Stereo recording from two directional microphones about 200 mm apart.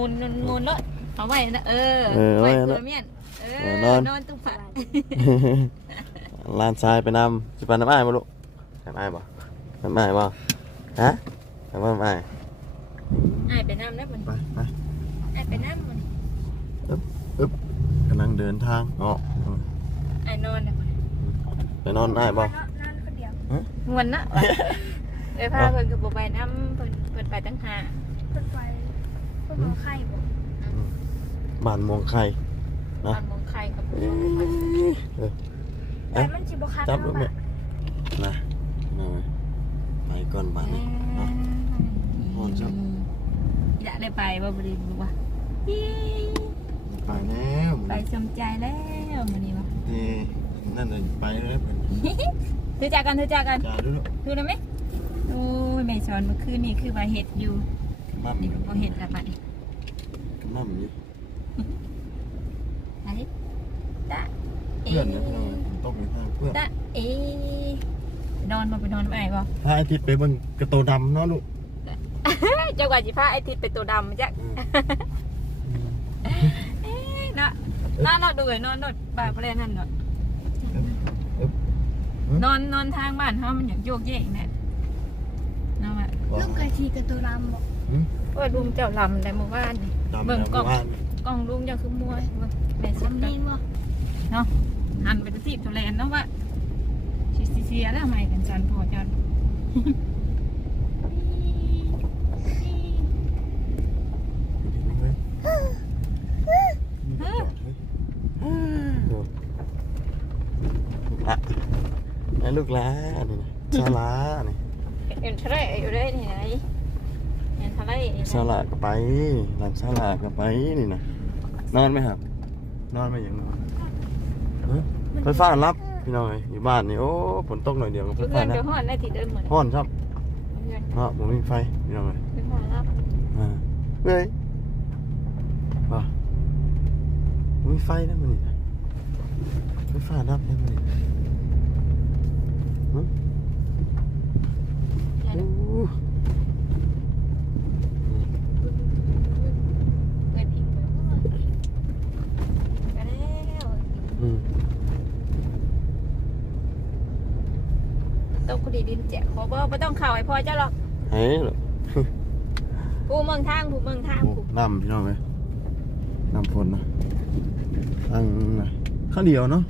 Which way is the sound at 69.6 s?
40° right (ahead or behind).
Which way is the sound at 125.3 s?
15° left (ahead or behind).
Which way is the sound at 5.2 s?
35° left (ahead or behind).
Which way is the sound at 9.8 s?
20° left (ahead or behind).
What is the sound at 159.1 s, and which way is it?
Speech, 10° left (ahead or behind).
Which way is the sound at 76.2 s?
Centre (ahead or behind).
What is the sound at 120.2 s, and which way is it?
Speech, 40° left (ahead or behind).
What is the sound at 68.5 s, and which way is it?
Speech, 10° right (ahead or behind).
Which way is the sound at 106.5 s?
30° left (ahead or behind).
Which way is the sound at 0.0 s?
25° left (ahead or behind).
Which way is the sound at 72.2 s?
15° left (ahead or behind).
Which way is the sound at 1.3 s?
45° right (ahead or behind).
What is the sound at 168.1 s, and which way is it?
Speech, 20° right (ahead or behind).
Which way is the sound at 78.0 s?
10° left (ahead or behind).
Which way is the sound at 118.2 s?
25° left (ahead or behind).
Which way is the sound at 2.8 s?
50° right (ahead or behind).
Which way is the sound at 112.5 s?
30° left (ahead or behind).